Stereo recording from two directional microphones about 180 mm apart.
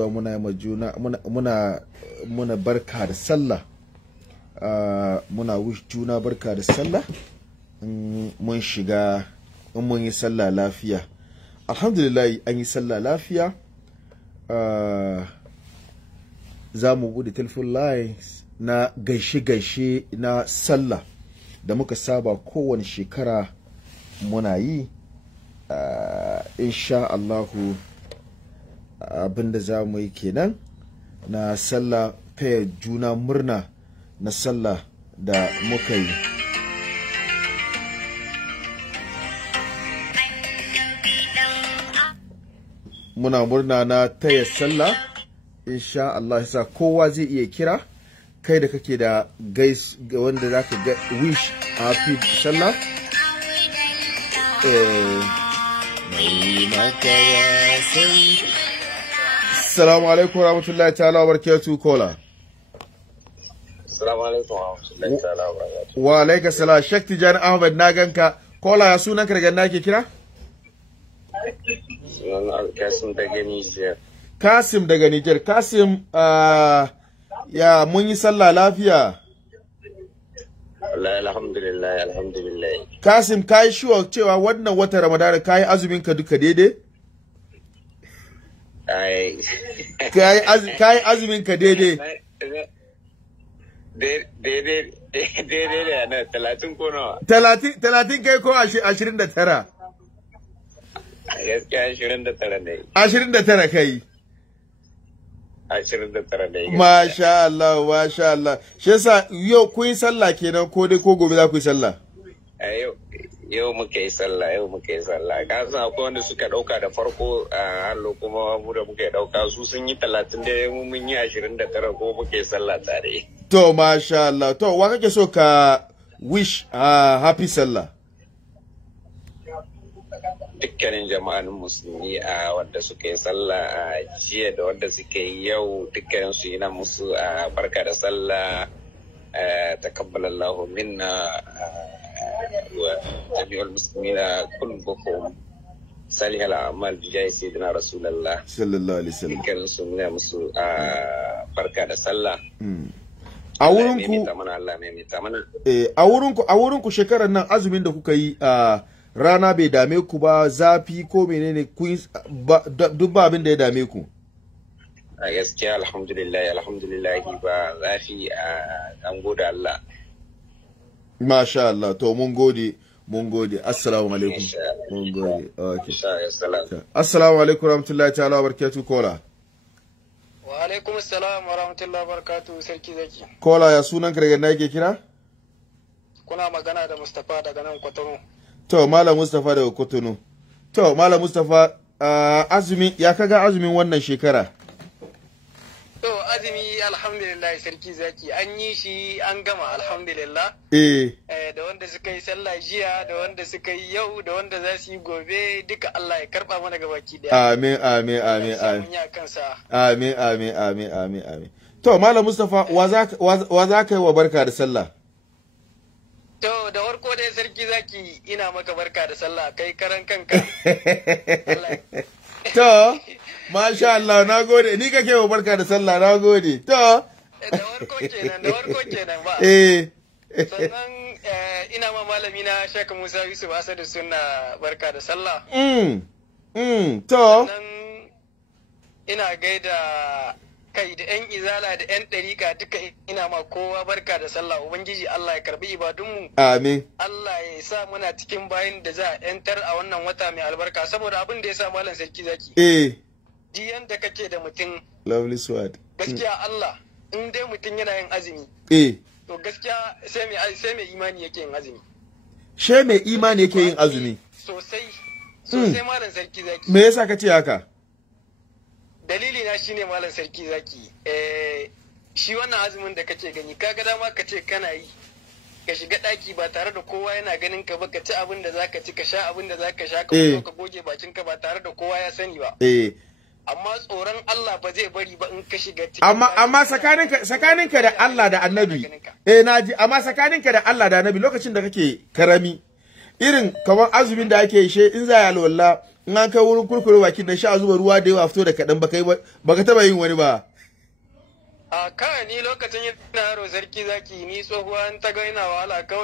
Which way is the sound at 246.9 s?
45° left (ahead or behind).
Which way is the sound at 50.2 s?
60° left (ahead or behind).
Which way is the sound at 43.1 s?
Centre (ahead or behind).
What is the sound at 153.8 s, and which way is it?
Speech, centre (ahead or behind).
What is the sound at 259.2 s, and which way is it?
Speech, 45° left (ahead or behind).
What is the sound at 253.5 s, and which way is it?
A man's voice, 45° left (ahead or behind).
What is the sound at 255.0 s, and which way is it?
Speech, centre (ahead or behind).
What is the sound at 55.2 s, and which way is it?
Music, 45° left (ahead or behind).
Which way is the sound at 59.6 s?
10° right (ahead or behind).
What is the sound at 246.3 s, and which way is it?
Speech, centre (ahead or behind).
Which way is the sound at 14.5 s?
5° right (ahead or behind).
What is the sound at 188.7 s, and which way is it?
Speech, centre (ahead or behind).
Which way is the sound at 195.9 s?
45° left (ahead or behind).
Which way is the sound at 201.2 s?
45° left (ahead or behind).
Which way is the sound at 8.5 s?
Centre (ahead or behind).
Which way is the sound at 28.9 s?
5° right (ahead or behind).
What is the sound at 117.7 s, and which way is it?
Radio, 10° right (ahead or behind).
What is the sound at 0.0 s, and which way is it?
Speech, 5° right (ahead or behind).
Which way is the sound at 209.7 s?
5° right (ahead or behind).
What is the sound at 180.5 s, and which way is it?
A man's voice, 45° left (ahead or behind).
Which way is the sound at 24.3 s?
Centre (ahead or behind).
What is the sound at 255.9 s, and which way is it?
A man's voice, 45° left (ahead or behind).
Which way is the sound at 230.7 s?
50° left (ahead or behind).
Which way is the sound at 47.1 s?
10° right (ahead or behind).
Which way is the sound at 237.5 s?
45° left (ahead or behind).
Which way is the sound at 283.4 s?
50° left (ahead or behind).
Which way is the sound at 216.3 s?
45° left (ahead or behind).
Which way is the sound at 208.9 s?
45° left (ahead or behind).